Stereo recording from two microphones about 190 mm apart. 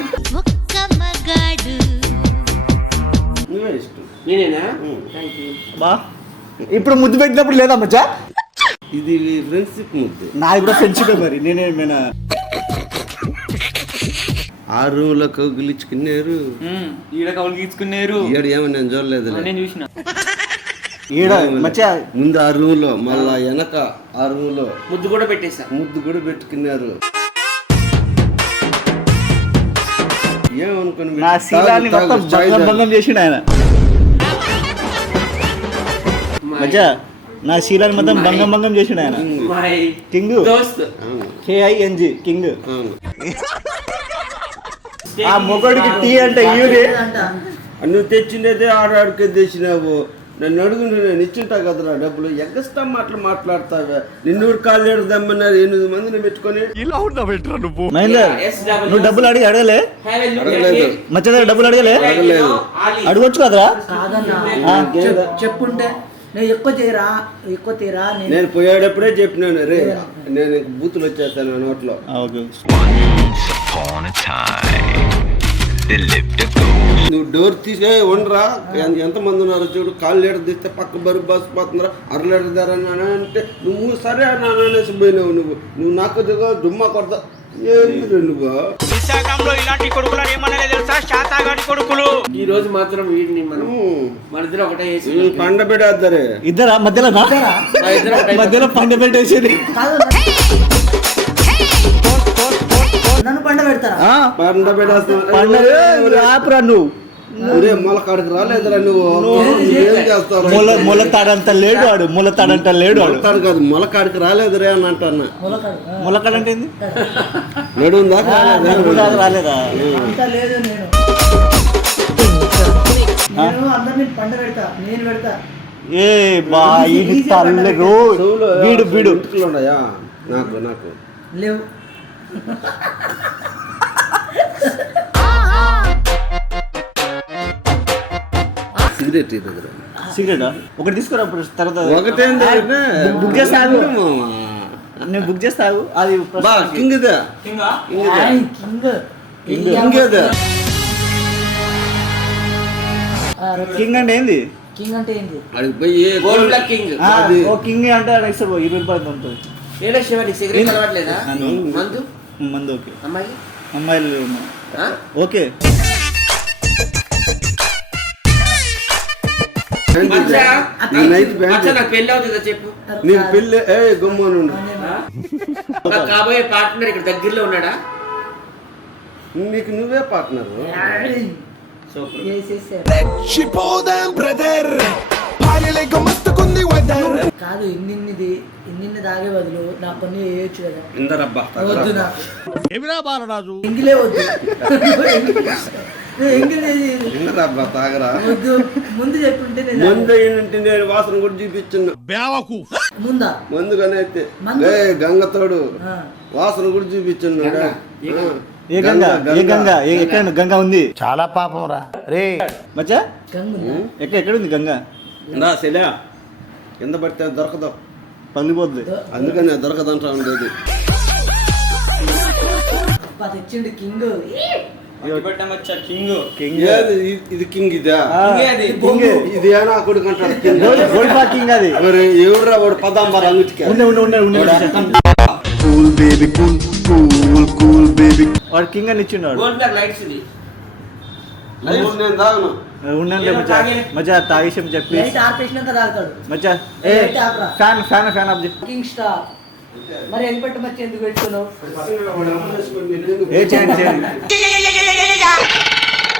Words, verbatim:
బా ఇప్పుడు ముద్దు పెట్టినప్పుడు లేదా మచ్చా? ఇది ఫ్రెండ్షిప్ ముద్దు. నా కూడా ఫ్రెండ్షిప్ మరి. నేనేమైనా ఆ రూమ్ లో కౌగిలించుకున్నారు, ఈడ కౌగిలించుకున్నారు. ఈడ ఏమో నేను చూడలేదు, నేను చూసిన. ఈడ మచ్చా ముందు ఆ రూమ్ లో, మళ్ళా వెనక ఆ రూమ్ లో ముద్దు కూడా పెట్టేసా. ముద్దు కూడా పెట్టుకున్నారు. ఏమనుకుని నా శీలాన్ని మొత్తం భంగం చేసిండు ఆయన. మచ్చా నా శీలాన్ని మొత్తం భంగం భంగం చేసిండు ఆయన. King KING king. ఆ మొగడికి టీ అంటే ఈడే. నువ్వు తెచ్చినదే ఆడాడికే తెచ్చినావు. నన్ను అడుగు, నేను ఇచ్చింటా కదరా డబ్బులు. ఎగస్టా మాటలు మాట్లాడతావా? నిన్నూరు కాళ్ళు ఎడదమ్మన్నారు, ఎనిమిది మందిని పెట్టుకొని. ఇలా ఉన్నా పెట్టరా నువ్వు? నువ్వు డబ్బులు అడిగి అడగలే? అడగలేదు. మచ్చ డబ్బులు అడగలే? అడగలేదు. అడగొచ్చు కదరా? చెప్పుంటే నేను ఎక్కువ తీరా ఎక్కువ తీరా నేను పోయేటప్పుడే చెప్పినాను, రే నేను బూతులు వచ్చేస్తాను నోట్లో. నువ్వు డోర్ తీసే ఉండరా, ఎంతమంది ఉన్నారు చూడు, కాళ్ళు లీటర్ తీస్తే పక్క బరువు బస్సు పోతుందిరా, అర లీటర్ ధర అంటే నువ్వు సరే అనేసి పోయినావు. నువ్వు నువ్వు నాకు దుమ్మా కొడతా ఏంటి నువ్వు? విశాఖంలో ఇలాంటి కొడుకులు ఏమన్నా తెలుసా? శాతాగాడి కొడుకులు. ఈ రోజు మాత్రం వీడిని మనం మన ఇద్దరు ఒకటే వేసి పండ పెట్టేద్దరే. ఇద్దరా మధ్యలో మధ్యలో పండ పెట్టేసేది. నన్ను పండ పెడతారా? పండ పెడతా నువ్వు మొల కాడికి రాలేదురా నువ్వు. ఏం చేస్తావు? మొల తాడంత లేడు వాడు. మొల తాడంత లేడు వాడు కాదు, మొల కాడికి రాలేదురే అని అంటున్నా. మొల కాడంటే లేడు రాలేదా? ఏ బా వీడు వీడు ఉన్నాయా? నాకు నాకు లేవు. సిగరెట్ దగ్గర సిగరెట్ ఒకటి తీసుకురా. తర్వాత ఒకటే బుక్ చేస్తాను, నేను బుక్ చేస్తావు. అది కింగ్ కింగ్ అంటే ఏంది? కింగ్ అంటే ఏంది? అది పోయి కింగ్ అంటే ఇరవై రూపాయలు ఉంటుంది. మందు మందు ఓకే. అమ్మాయి అమ్మాయిలు ఓకే. కాబోయే పార్ట్నర్ ఇక్కడ దగ్గరలో ఉన్నాడా? నీకు నువ్వే పార్ట్నర్. కాదు ఇన్నిది ఇన్ని తాగే బదులు నాకు కొన్ని వేయొచ్చు కదా. ఇందరబ్బా వద్దు నాకు. ఏమిరా బాలరాజు ఎంగిలే వద్దు. ముందు చెప్పుంటే నేను వాసన కూడా చూపించున్నా. ముందా ముందుగానే అయితే గంగతోడు వాసన కూడా చూపించున్నాడా? ఏ గంగ ఏ గంగ ఎక్కడ గంగ ఉంది? చాలా పాపం రా రే మచ్చా. ఎక్కడ ఎక్కడ ఉంది గంగ? సెలా కింద పడితే దొరకదు, పగిలిపోద్ది. అందుకని దొరకదంటా ఉండేది. తెచ్చిండు కింగ్. ఇది కింగ్ ఇదా? ఇది ఏనా కొడుకు అంటాడు కింగ్. అది మరి ఎవడురా వాడు? పదాంబర్ అంగిటికి వాడు కింగ్ అని ఇచ్చిండు. మజా తాగేసి చెప్పి మజా fan fan fan of king star. మరి ఎంపెట్టు మచ్చ ఎందుకు పెట్టుకున్నావు?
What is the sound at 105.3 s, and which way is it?
A man's voice, 45° right (ahead or behind).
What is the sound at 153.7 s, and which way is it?
Speech, 40° right (ahead or behind).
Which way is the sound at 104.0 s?
70° right (ahead or behind).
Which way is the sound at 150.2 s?
Centre (ahead or behind).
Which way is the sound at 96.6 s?
30° right (ahead or behind).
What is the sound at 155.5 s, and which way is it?
A man's voice, 55° right (ahead or behind).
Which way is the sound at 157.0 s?
45° right (ahead or behind).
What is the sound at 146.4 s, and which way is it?
A man's voice, 55° right (ahead or behind).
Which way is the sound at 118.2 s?
25° right (ahead or behind).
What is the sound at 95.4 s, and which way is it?
A man's voice, 75° right (ahead or behind).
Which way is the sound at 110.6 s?
40° right (ahead or behind).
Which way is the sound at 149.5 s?
30° right (ahead or behind).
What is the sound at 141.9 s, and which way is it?
A man's voice, 60° right (ahead or behind).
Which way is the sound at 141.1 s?
30° right (ahead or behind).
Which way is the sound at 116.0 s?
35° right (ahead or behind).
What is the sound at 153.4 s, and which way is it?
Speech, 25° right (ahead or behind).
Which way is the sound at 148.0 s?
25° right (ahead or behind).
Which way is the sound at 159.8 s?
20° right (ahead or behind).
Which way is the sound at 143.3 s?
50° right (ahead or behind).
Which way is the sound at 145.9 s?
30° right (ahead or behind).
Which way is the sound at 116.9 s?
25° right (ahead or behind).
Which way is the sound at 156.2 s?
20° right (ahead or behind).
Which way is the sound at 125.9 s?
40° right (ahead or behind).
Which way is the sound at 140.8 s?
50° right (ahead or behind).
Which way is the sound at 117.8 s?
35° right (ahead or behind).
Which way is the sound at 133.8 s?
10° right (ahead or behind).